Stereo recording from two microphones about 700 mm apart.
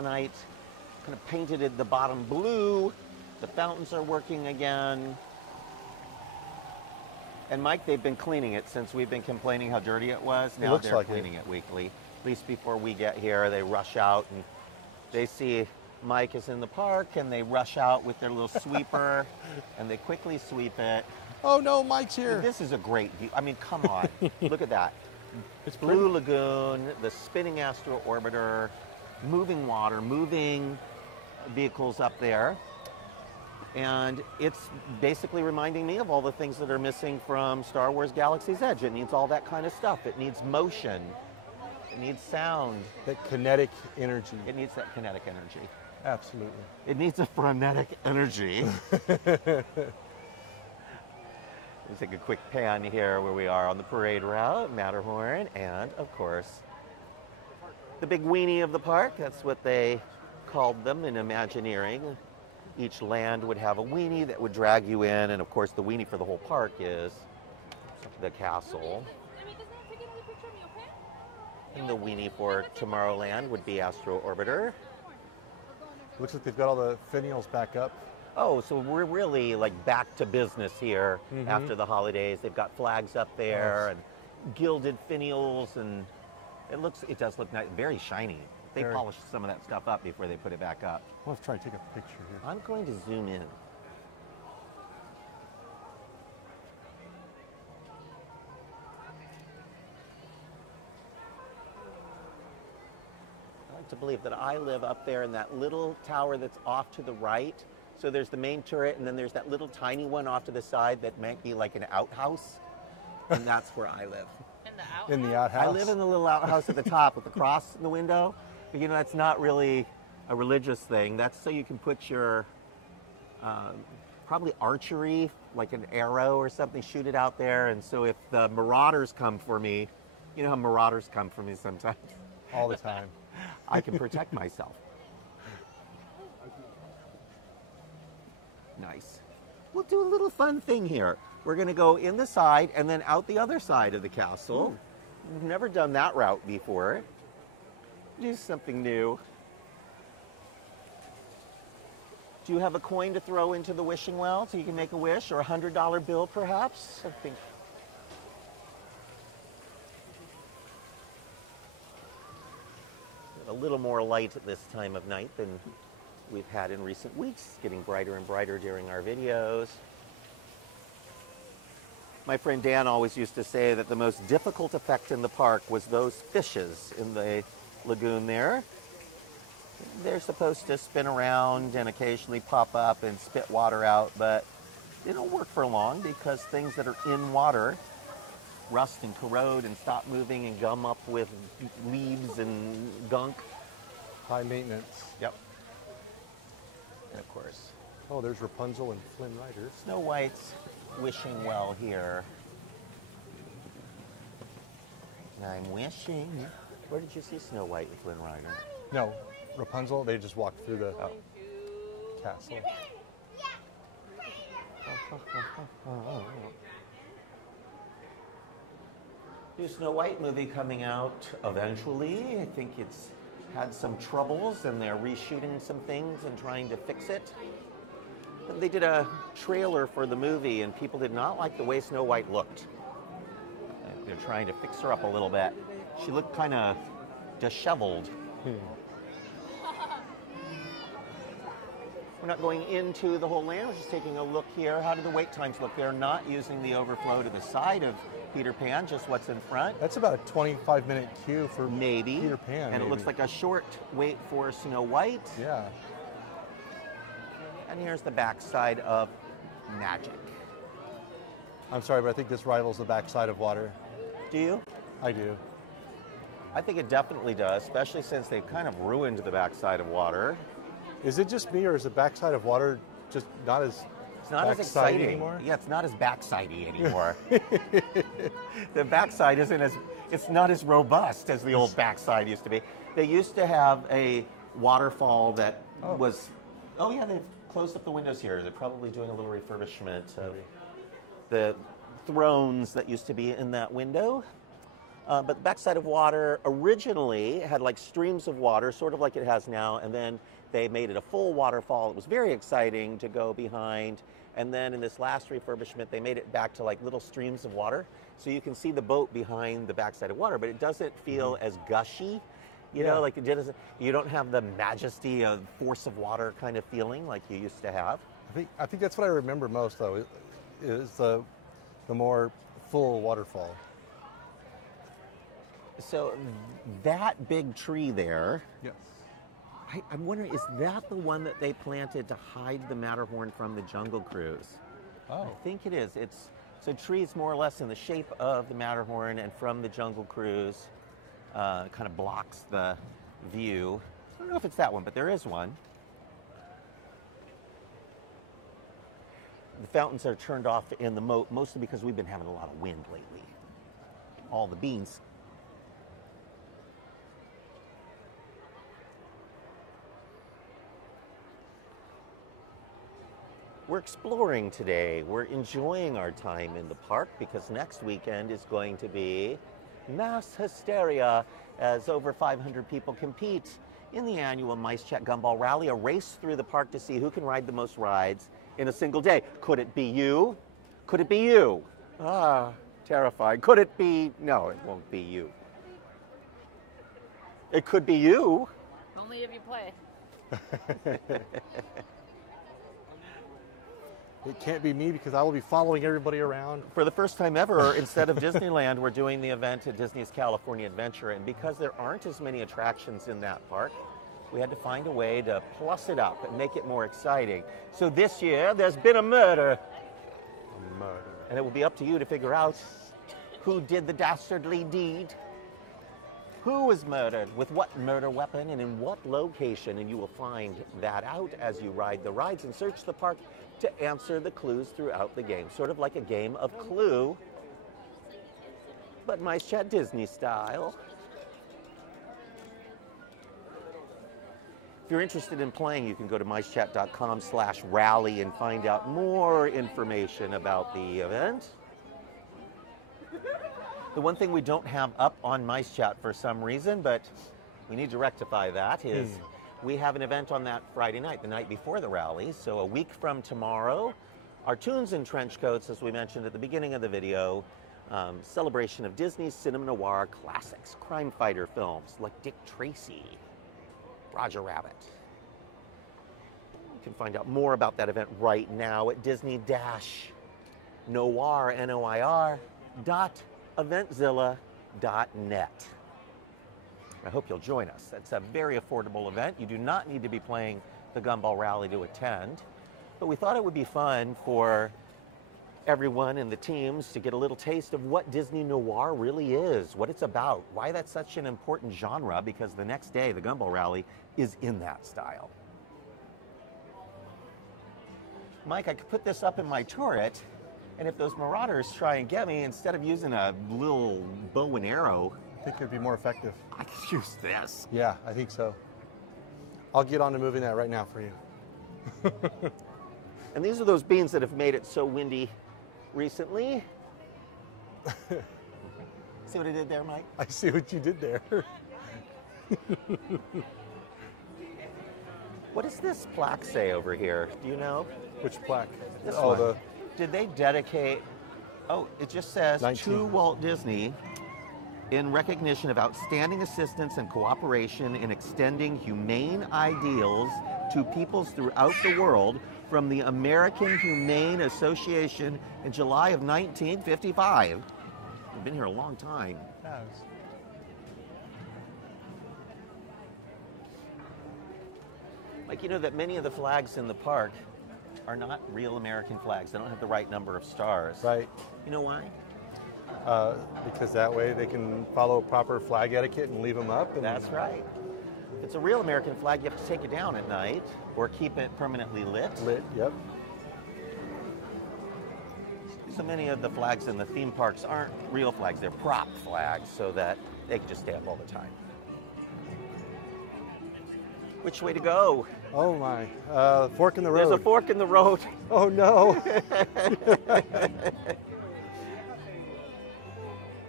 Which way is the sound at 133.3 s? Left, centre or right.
Right.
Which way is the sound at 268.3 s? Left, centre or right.
Right.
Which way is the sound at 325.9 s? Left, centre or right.
Right.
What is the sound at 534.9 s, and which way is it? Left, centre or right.
Speech, right.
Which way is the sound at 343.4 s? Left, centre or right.
Right.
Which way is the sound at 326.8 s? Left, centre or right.
Right.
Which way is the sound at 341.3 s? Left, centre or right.
Right.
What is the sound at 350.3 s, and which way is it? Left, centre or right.
Speech, right.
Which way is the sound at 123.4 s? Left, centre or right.
Right.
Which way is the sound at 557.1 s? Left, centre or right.
Right.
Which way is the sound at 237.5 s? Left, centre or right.
Right.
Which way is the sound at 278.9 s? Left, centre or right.
Right.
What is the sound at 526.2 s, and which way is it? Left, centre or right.
Speech, right.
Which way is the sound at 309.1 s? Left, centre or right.
Right.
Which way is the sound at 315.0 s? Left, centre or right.
Right.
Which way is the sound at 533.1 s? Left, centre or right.
Centre.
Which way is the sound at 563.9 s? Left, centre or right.
Left.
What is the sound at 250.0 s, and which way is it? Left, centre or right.
Speech, left.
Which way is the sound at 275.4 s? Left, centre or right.
Right.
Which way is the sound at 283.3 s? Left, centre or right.
Right.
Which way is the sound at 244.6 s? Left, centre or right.
Right.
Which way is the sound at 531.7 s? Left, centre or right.
Right.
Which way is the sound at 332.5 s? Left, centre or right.
Centre.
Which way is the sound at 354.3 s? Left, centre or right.
Right.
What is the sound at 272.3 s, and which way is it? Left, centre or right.
Speech, left.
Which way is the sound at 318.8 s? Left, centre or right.
Left.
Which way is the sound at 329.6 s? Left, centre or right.
Centre.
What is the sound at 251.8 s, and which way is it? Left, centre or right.
A man's voice, right.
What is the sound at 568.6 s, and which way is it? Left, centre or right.
Speech, right.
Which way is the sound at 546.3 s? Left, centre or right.
Right.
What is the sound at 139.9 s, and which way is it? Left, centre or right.
Speech, right.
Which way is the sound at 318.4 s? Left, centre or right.
Left.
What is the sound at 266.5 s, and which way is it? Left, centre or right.
Speech, right.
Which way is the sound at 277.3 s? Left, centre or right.
Left.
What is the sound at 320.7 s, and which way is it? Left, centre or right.
Speech, left.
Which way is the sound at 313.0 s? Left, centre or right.
Right.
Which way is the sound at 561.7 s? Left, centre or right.
Centre.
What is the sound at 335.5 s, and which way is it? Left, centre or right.
Speech, right.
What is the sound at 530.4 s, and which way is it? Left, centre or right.
Speech, right.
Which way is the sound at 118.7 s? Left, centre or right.
Right.